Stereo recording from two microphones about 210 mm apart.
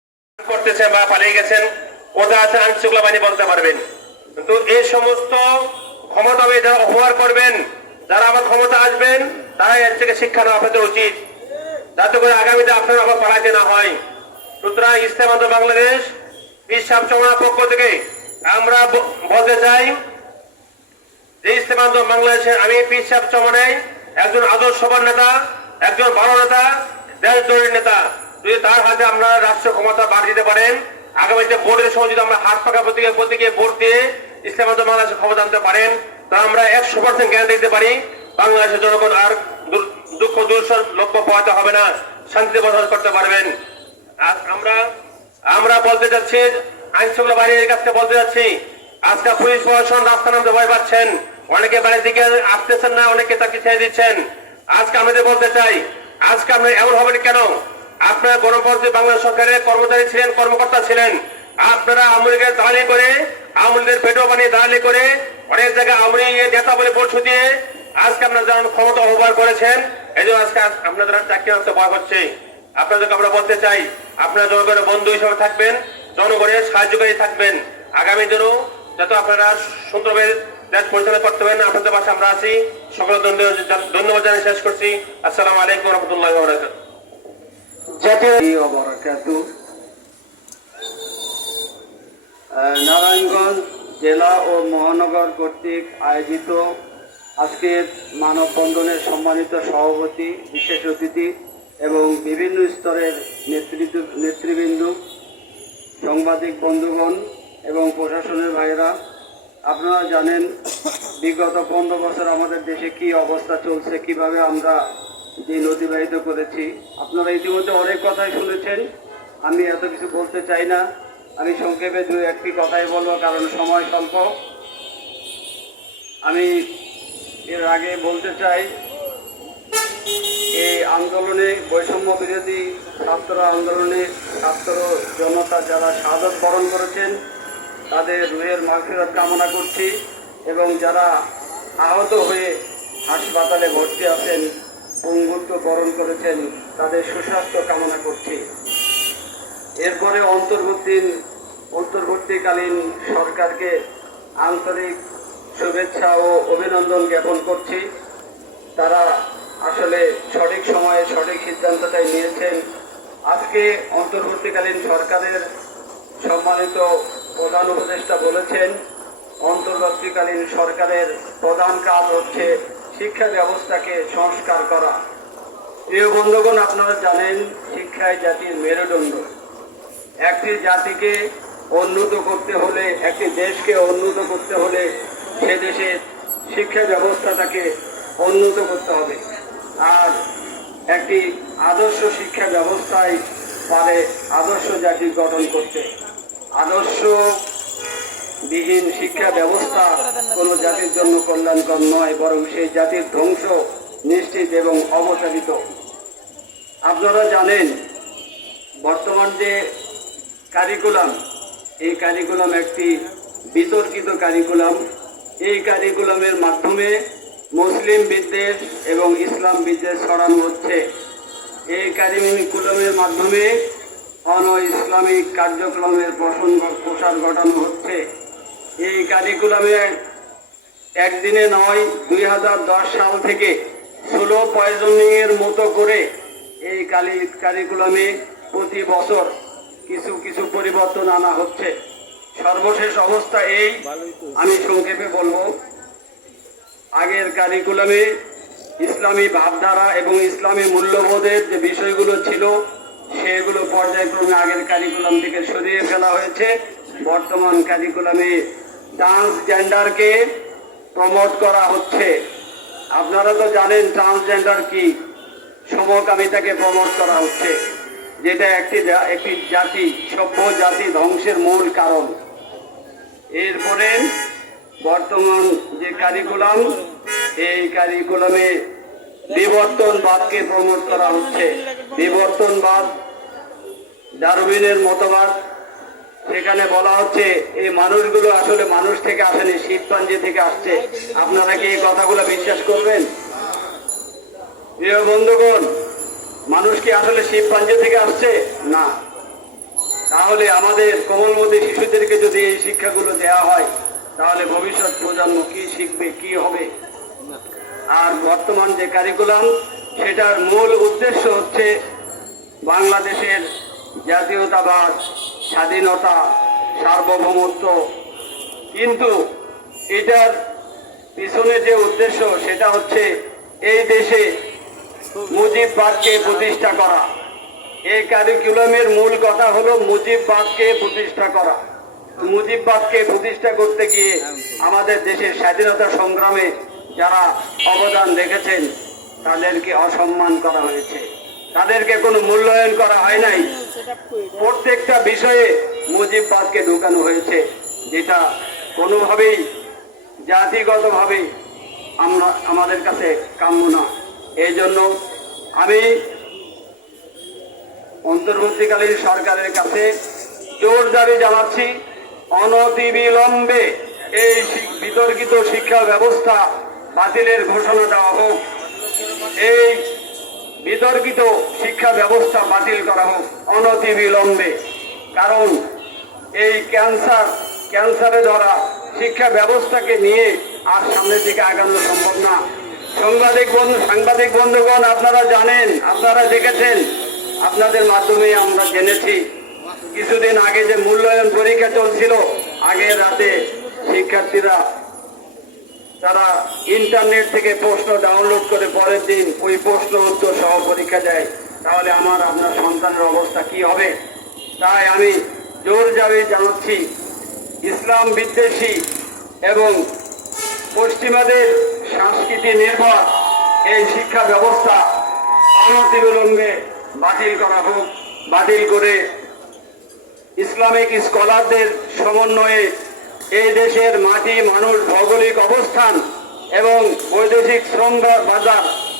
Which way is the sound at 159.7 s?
55° right (ahead or behind).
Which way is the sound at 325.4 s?
55° right (ahead or behind).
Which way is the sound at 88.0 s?
50° right (ahead or behind).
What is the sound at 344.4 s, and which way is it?
A man's voice, 55° right (ahead or behind).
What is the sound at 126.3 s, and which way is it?
A man's voice, 55° right (ahead or behind).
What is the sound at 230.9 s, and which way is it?
A man's voice, 55° right (ahead or behind).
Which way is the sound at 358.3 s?
50° right (ahead or behind).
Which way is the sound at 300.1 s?
55° right (ahead or behind).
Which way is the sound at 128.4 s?
50° right (ahead or behind).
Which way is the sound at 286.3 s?
55° right (ahead or behind).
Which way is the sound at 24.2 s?
55° right (ahead or behind).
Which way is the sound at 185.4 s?
50° right (ahead or behind).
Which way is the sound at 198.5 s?
55° right (ahead or behind).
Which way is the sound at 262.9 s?
50° right (ahead or behind).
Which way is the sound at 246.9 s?
50° right (ahead or behind).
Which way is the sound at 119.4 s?
50° right (ahead or behind).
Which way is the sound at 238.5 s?
50° right (ahead or behind).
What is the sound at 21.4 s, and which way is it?
A man's voice, 55° right (ahead or behind).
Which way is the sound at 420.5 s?
50° right (ahead or behind).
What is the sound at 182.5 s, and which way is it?
Speech, 50° right (ahead or behind).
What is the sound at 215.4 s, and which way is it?
A man's voice, 55° right (ahead or behind).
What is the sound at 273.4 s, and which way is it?
Speech, 55° right (ahead or behind).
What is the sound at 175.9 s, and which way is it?
Speech, 55° right (ahead or behind).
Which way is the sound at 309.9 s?
55° right (ahead or behind).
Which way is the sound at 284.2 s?
55° right (ahead or behind).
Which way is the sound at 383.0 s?
55° right (ahead or behind).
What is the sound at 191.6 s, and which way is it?
A man's voice, 50° right (ahead or behind).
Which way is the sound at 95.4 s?
50° right (ahead or behind).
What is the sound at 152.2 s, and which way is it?
A man's voice, 50° right (ahead or behind).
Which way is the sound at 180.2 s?
55° right (ahead or behind).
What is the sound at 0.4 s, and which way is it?
A man's voice, 55° right (ahead or behind).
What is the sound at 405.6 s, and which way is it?
A man's voice, 55° right (ahead or behind).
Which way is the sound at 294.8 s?
55° right (ahead or behind).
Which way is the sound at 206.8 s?
50° right (ahead or behind).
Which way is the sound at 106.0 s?
50° right (ahead or behind).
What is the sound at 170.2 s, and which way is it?
Speech, 50° right (ahead or behind).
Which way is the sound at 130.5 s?
50° right (ahead or behind).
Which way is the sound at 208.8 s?
55° right (ahead or behind).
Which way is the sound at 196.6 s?
50° right (ahead or behind).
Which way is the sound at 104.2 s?
55° right (ahead or behind).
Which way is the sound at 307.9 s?
55° right (ahead or behind).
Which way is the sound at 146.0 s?
50° right (ahead or behind).